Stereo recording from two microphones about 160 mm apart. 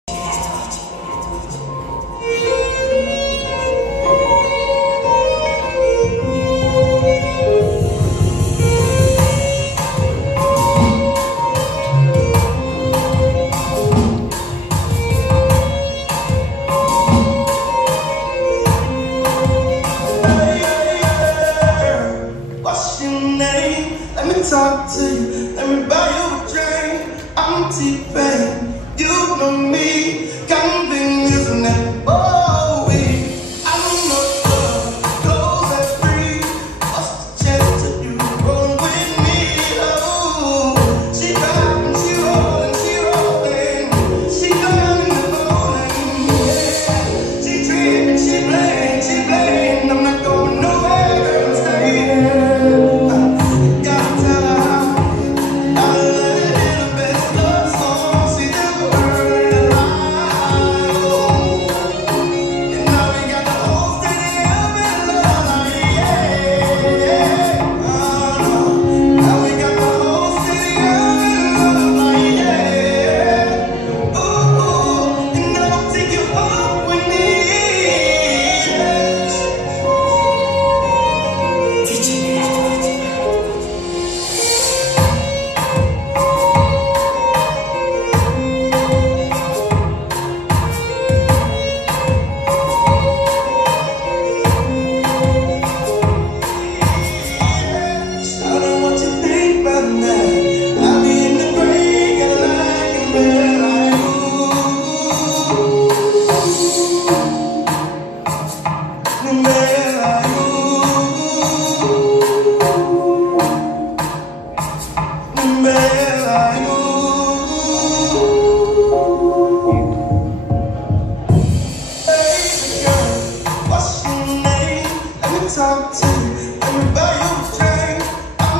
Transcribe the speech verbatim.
Talk to you, let me buy you a drink. I'm T-Pain, you know me, camping isn't that? Oh, we, I'm not sure, close at three. What's the chance that you roll with me? Oh, she driving, she rolling, she rolling, she going and rolling, yeah. She tripping, she playing, she playing. I'm not going nowhere, girl, I'm staying. Talk to you, let me buy you a drink.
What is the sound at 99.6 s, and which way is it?
Music, 45° left (ahead or behind).